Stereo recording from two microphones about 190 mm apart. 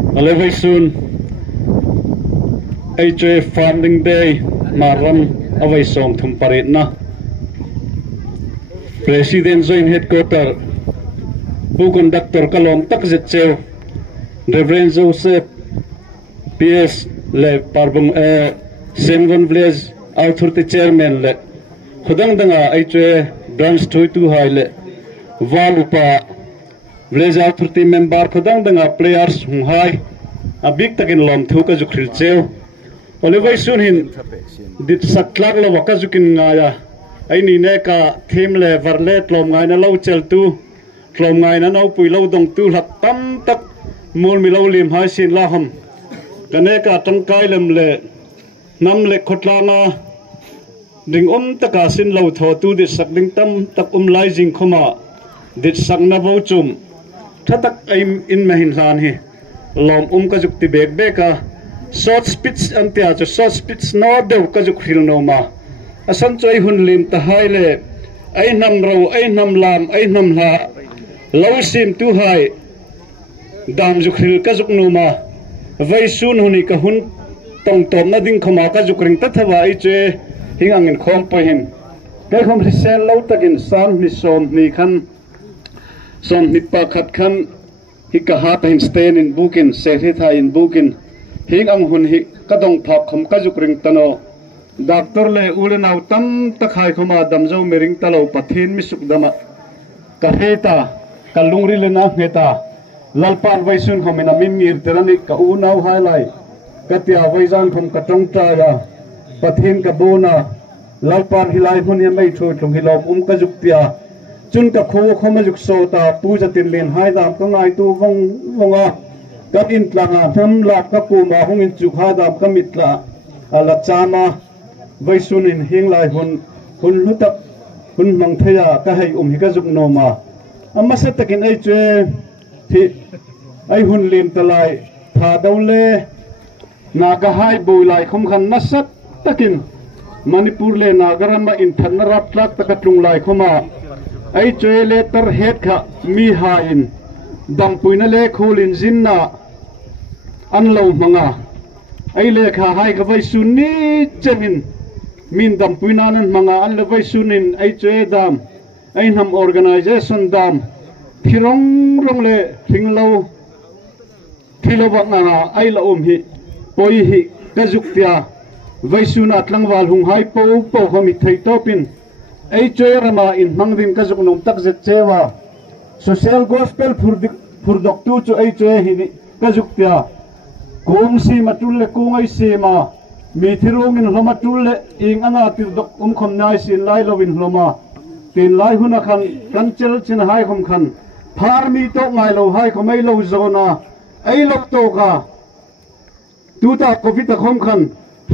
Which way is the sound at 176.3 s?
35° right (ahead or behind).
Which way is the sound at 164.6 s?
35° right (ahead or behind).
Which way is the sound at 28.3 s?
65° right (ahead or behind).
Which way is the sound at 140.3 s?
45° right (ahead or behind).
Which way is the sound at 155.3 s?
40° right (ahead or behind).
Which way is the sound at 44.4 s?
50° right (ahead or behind).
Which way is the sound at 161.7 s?
35° right (ahead or behind).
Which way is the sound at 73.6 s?
55° right (ahead or behind).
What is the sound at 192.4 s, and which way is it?
Speech, 30° right (ahead or behind).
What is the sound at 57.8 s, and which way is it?
A man's voice, 50° right (ahead or behind).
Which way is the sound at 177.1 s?
45° left (ahead or behind).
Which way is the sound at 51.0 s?
45° right (ahead or behind).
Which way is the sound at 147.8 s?
35° right (ahead or behind).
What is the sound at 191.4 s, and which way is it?
A man's voice, 55° right (ahead or behind).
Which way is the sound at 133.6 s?
45° right (ahead or behind).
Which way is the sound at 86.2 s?
55° right (ahead or behind).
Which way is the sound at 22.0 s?
90° right.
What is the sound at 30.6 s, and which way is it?
A man's voice, 90° right.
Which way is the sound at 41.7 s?
50° right (ahead or behind).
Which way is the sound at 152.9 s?
35° right (ahead or behind).